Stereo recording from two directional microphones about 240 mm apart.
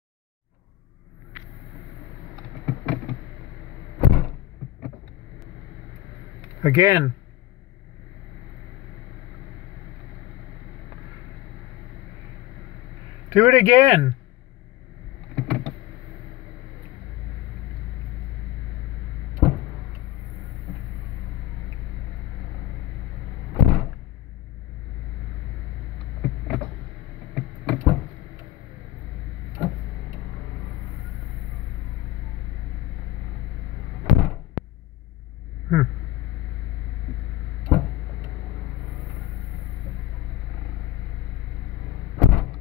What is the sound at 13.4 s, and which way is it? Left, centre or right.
Speech, right.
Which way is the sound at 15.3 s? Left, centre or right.
Centre.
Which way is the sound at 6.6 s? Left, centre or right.
Centre.